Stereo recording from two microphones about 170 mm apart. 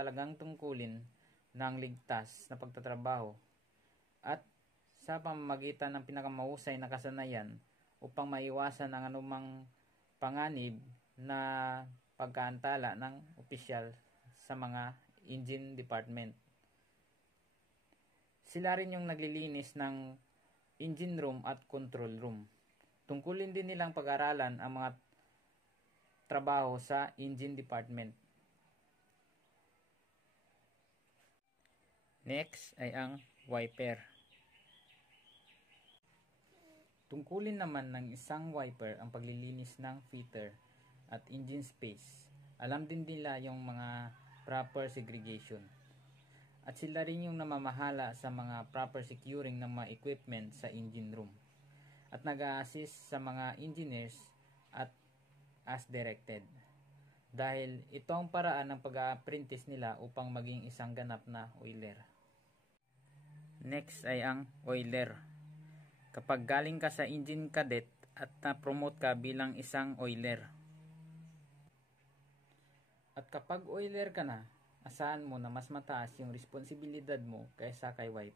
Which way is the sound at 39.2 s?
20° right (ahead or behind).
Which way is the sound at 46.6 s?
20° right (ahead or behind).